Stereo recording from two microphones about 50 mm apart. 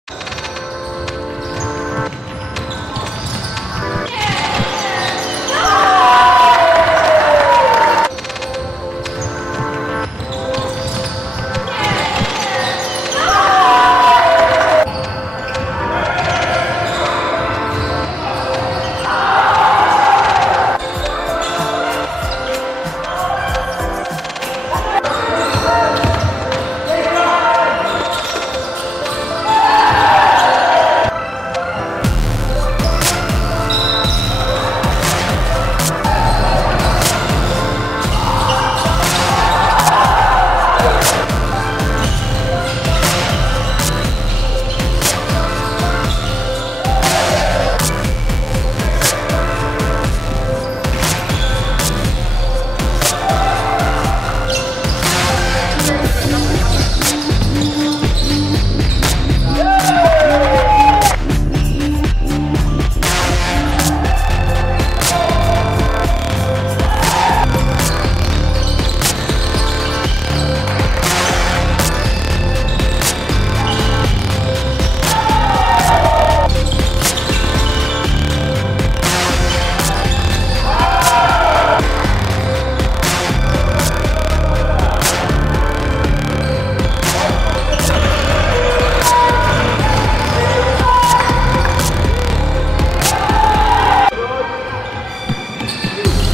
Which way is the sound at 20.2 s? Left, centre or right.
Centre.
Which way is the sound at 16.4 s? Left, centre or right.
Centre.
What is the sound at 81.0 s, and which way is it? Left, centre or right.
Music, centre.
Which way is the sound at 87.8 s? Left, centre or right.
Centre.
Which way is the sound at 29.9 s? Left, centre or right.
Centre.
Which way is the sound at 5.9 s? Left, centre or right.
Centre.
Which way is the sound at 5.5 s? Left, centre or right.
Right.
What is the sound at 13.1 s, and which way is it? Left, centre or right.
Basketball bounce, right.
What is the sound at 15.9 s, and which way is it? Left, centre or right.
Music, centre.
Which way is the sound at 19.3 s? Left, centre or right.
Centre.